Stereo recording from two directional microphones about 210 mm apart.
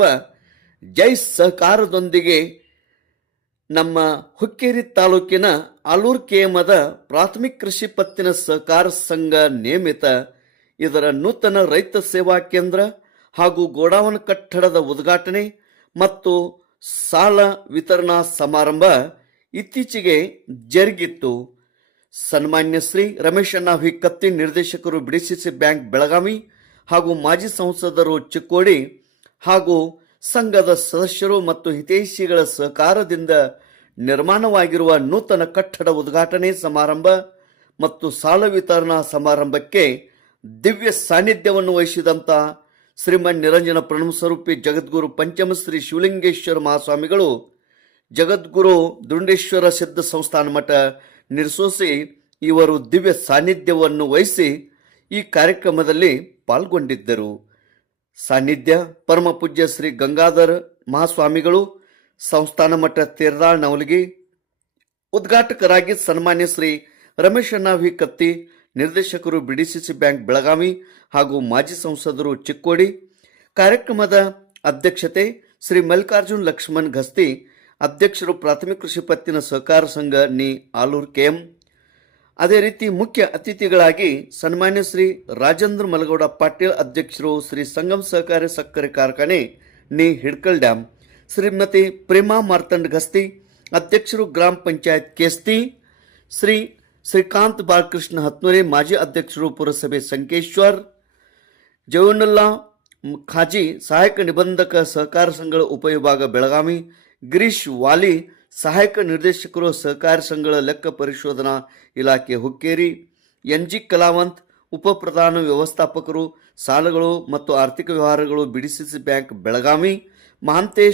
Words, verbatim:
ಜೈ ಸಹಕಾರದೊಂದಿಗೆ ನಮ್ಮ ಹುಕ್ಕೇರಿ ತಾಲೂಕಿನ ಆಲೂರು ಕೆಎಮದ ಪ್ರಾಥಮಿಕ ಕೃಷಿ ಪತ್ತಿನ ಸಹಕಾರ ಸಂಘ ನೇಮಿತ ಇದರ ನೂತನ ರೈತ ಸೇವಾ ಕೇಂದ್ರ ಹಾಗೂ ಗೋಡಾವನ್ ಕಟ್ಟಡದ ಉದ್ಘಾಟನೆ ಮತ್ತು ಸಾಲ ವಿತರಣಾ ಸಮಾರಂಭ ಇತ್ತೀಚೆಗೆ ಜರುಗಿತ್ತು. ಸನ್ಮಾನ್ಯ ಶ್ರೀ ರಮೇಶ್ ಅಣ್ಣ ವಿ ಕತ್ತಿ, ನಿರ್ದೇಶಕರು ಬಿಡಿಸಿಸಿ ಬ್ಯಾಂಕ್ ಬೆಳಗಾವಿ ಹಾಗೂ ಮಾಜಿ ಸಂಸದರು ಚಿಕ್ಕೋಡಿ ಹಾಗೂ ಸಂಘದ ಸದಸ್ಯರು ಮತ್ತು ಹಿತೈಷಿಗಳ ಸಹಕಾರದಿಂದ ನಿರ್ಮಾಣವಾಗಿರುವ ನೂತನ ಕಟ್ಟಡ ಉದ್ಘಾಟನೆ ಸಮಾರಂಭ ಮತ್ತು ಸಾಲ ವಿತರಣಾ ಸಮಾರಂಭಕ್ಕೆ ದಿವ್ಯ ಸಾನ್ನಿಧ್ಯವನ್ನು ವಹಿಸಿದಂಥ ಶ್ರೀಮನ್ ನಿರಂಜನ ಪ್ರಣವ ಸ್ವರೂಪಿ ಜಗದ್ಗುರು ಪಂಚಮಶ್ರೀ ಶಿವಲಿಂಗೇಶ್ವರ ಮಹಾಸ್ವಾಮಿಗಳು, ಜಗದ್ಗುರು ದುಂಡೇಶ್ವರ ಸಿದ್ಧ ಸಂಸ್ಥಾನ ಮಠ ನಿರ್ಸೋಸಿ ಇವರು ದಿವ್ಯ ಸಾನ್ನಿಧ್ಯವನ್ನು ವಹಿಸಿ ಈ ಕಾರ್ಯಕ್ರಮದಲ್ಲಿ ಪಾಲ್ಗೊಂಡಿದ್ದರು. ಸಾನ್ನಿಧ್ಯ ಪರಮ ಪೂಜ್ಯ ಶ್ರೀ ಗಂಗಾಧರ ಮಹಾಸ್ವಾಮಿಗಳು, ಸಂಸ್ಥಾನ ಮಠ ತೇರದಾಳ್ ನವಲಗಿ. ಉದ್ಘಾಟಕರಾಗಿ ಸನ್ಮಾನ್ಯ ಶ್ರೀ ರಮೇಶ್ ಅಣ್ಣ ವಿ ಕತ್ತಿ, ನಿರ್ದೇಶಕರು ಬಿಡಿಸಿಸಿ ಬ್ಯಾಂಕ್ ಬೆಳಗಾವಿ ಹಾಗೂ ಮಾಜಿ ಸಂಸದರು ಚಿಕ್ಕೋಡಿ. ಕಾರ್ಯಕ್ರಮದ ಅಧ್ಯಕ್ಷತೆ ಶ್ರೀ ಮಲ್ಲಿಕಾರ್ಜುನ್ ಲಕ್ಷ್ಮಣ್ ಗಸ್ತಿ, ಅಧ್ಯಕ್ಷರು ಪ್ರಾಥಮಿಕ ಕೃಷಿ ಪತ್ತಿನ ಸಹಕಾರ ಸಂಘ ನಿ ಆಲೂರು ಕೆಎಂ. ಅದೇ ರೀತಿ ಮುಖ್ಯ ಅತಿಥಿಗಳಾಗಿ ಸನ್ಮಾನ್ಯ ಶ್ರೀ ರಾಜೇಂದ್ರ ಮಲಗೌಡ ಪಾಟೀಲ್, ಅಧ್ಯಕ್ಷರು ಶ್ರೀ ಸಂಗಮ್ ಸಹಕಾರಿ ಸಕ್ಕರೆ ಕಾರ್ಖಾನೆ ನಿ ಹಿಡ್ಕಲ್ ಡ್ಯಾಮ್. ಶ್ರೀಮತಿ ಪ್ರೇಮಾ ಮಾರ್ತಂಡ್ ಗಸ್ತಿ, ಅಧ್ಯಕ್ಷರು ಗ್ರಾಮ ಪಂಚಾಯತ್ ಕೇಸ್ತಿ. ಶ್ರೀ ಶ್ರೀಕಾಂತ್ ಬಾಲಕೃಷ್ಣ ಹತ್ನೂರಿ, ಮಾಜಿ ಅಧ್ಯಕ್ಷರು ಪುರಸಭೆ ಸಂಕೇಶ್ವರ್. ಜವನುಲ್ಲಾ ಖಾಜಿ, ಸಹಾಯಕ ನಿಬಂಧಕ ಸಹಕಾರ ಸಂಘಗಳ ಉಪವಿಭಾಗ ಬೆಳಗಾವಿ. ಗಿರೀಶ್ ವಾಲಿ, ಸಹಾಯಕ ನಿರ್ದೇಶಕರು ಸಹಕಾರಿ ಸಂಘಗಳ ಲೆಕ್ಕ ಪರಿಶೋಧನಾ ಇಲಾಖೆ ಹುಕ್ಕೇರಿ. ಎನ್ ಜಿ ಕಲಾವಂತ್, ಉಪ ಪ್ರಧಾನ ವ್ಯವಸ್ಥಾಪಕರು ಸಾಲಗಳು ಮತ್ತು ಆರ್ಥಿಕ ವ್ಯವಹಾರಗಳು ಬಿಡಿಸಿಸಿ ಬ್ಯಾಂಕ್ ಬೆಳಗಾವಿ. ಮಹಾಂತೇಶ್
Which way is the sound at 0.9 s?
40° right (ahead or behind).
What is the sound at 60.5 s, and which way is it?
Speech, 40° right (ahead or behind).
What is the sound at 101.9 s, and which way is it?
Speech, 45° right (ahead or behind).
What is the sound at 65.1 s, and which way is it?
Speech, 45° right (ahead or behind).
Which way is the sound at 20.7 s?
40° right (ahead or behind).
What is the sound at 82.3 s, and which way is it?
Speech, 50° right (ahead or behind).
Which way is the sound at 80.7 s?
45° right (ahead or behind).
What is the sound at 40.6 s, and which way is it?
A man's voice, 40° right (ahead or behind).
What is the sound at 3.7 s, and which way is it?
Speech, 45° right (ahead or behind).